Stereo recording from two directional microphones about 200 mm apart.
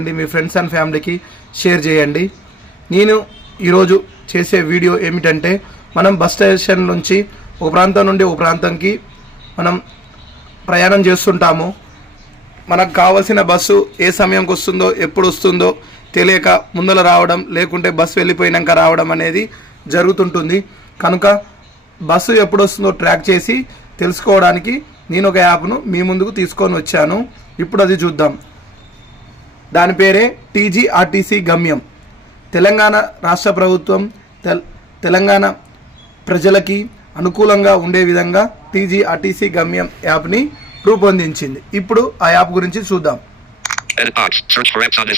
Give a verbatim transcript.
Me friends and ఫ్యామిలీకి share చేయండి. నేను ఈరోజు చేసే వీడియో ఏమిటంటే, మనం బస్ స్టేషన్ నుంచి ఒక ప్రాంతం నుండి ఒక ప్రాంతంకి మనం ప్రయాణం చేస్తుంటాము. మనకు కావాల్సిన బస్సు ఏ సమయంకి వస్తుందో ఎప్పుడు వస్తుందో తెలియక ముందర రావడం, లేకుంటే బస్సు వెళ్ళిపోయినాక రావడం అనేది జరుగుతుంటుంది. కనుక బస్సు ఎప్పుడు వస్తుందో ట్రాక్ చేసి తెలుసుకోవడానికి నేను ఒక యాప్ను మీ ముందుకు తీసుకొని వచ్చాను. ఇప్పుడు అది చూద్దాం. దాని పేరే టీజీఆర్టీసీ గమ్యం. తెలంగాణ రాష్ట్ర ప్రభుత్వం తెలంగాణ ప్రజలకి అనుకూలంగా ఉండే విధంగా టీజీఆర్టీసీ గమ్యం యాప్ని రూపొందించింది. ఇప్పుడు ఆ యాప్ గురించి చూద్దాం.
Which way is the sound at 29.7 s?
10° left (ahead or behind).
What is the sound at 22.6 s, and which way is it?
Speech, 15° left (ahead or behind).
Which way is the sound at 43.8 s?
5° left (ahead or behind).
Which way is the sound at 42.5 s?
20° left (ahead or behind).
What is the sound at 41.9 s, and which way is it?
Speech, 5° left (ahead or behind).